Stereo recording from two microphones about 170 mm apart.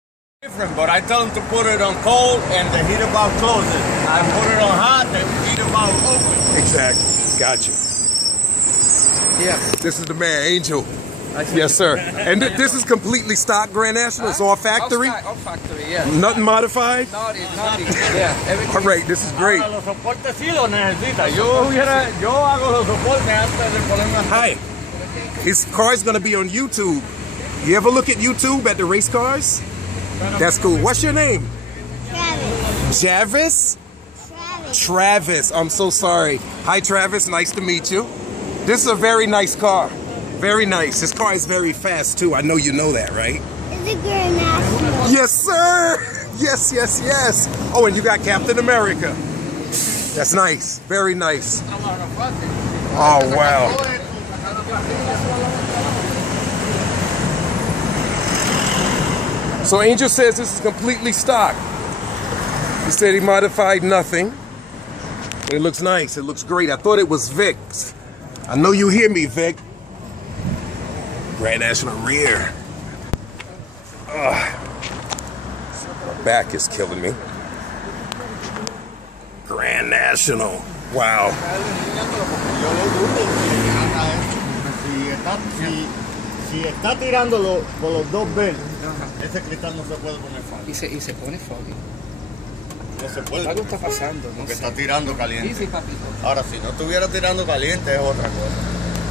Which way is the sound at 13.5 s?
15° right (ahead or behind).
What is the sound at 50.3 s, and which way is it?
Speech, 20° right (ahead or behind).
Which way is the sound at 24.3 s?
35° right (ahead or behind).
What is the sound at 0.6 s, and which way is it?
Speech, 45° right (ahead or behind).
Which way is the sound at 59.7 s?
5° right (ahead or behind).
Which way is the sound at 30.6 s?
15° right (ahead or behind).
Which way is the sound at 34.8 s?
45° right (ahead or behind).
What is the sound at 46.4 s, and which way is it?
Speech, 15° right (ahead or behind).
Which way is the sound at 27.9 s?
30° right (ahead or behind).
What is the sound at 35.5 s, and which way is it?
Speech, 25° right (ahead or behind).